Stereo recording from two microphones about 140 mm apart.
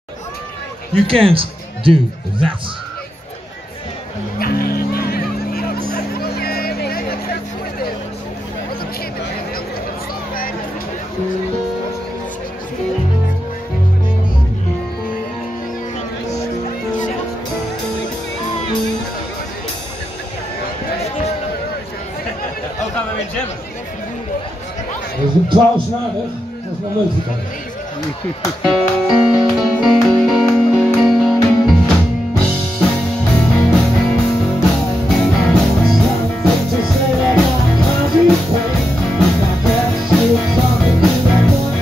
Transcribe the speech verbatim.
You can't do that. Oh, gaan we weer jammen? Dat is een applaus nodig. Dat is wel leuk voor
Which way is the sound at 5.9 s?
90° left.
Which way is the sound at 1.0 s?
40° right (ahead or behind).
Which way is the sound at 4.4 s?
90° left.